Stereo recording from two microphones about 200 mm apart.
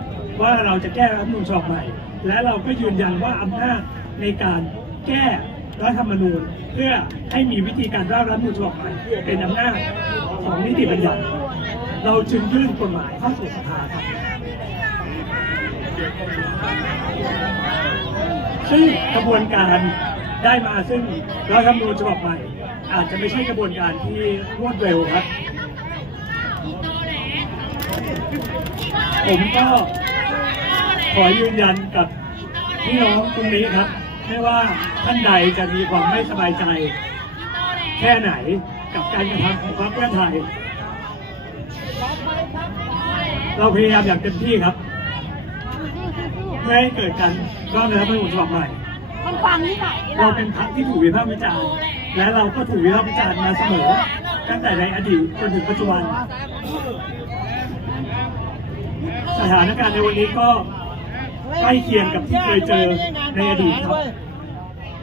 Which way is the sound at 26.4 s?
45° right (ahead or behind).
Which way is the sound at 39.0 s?
45° right (ahead or behind).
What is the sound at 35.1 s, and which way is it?
Speech, 45° right (ahead or behind).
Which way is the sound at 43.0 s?
45° right (ahead or behind).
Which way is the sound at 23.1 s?
45° right (ahead or behind).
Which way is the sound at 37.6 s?
45° right (ahead or behind).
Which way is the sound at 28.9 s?
45° right (ahead or behind).